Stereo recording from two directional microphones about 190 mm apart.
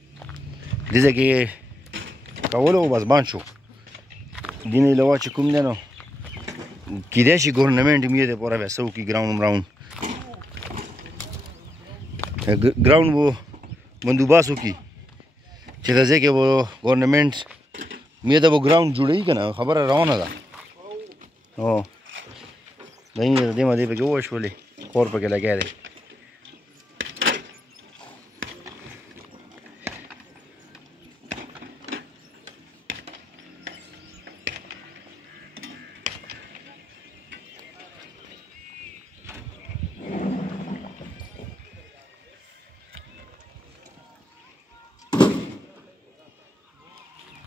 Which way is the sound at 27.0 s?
85° right.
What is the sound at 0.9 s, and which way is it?
Speech, 10° right (ahead or behind).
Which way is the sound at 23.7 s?
10° right (ahead or behind).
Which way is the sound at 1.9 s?
90° right.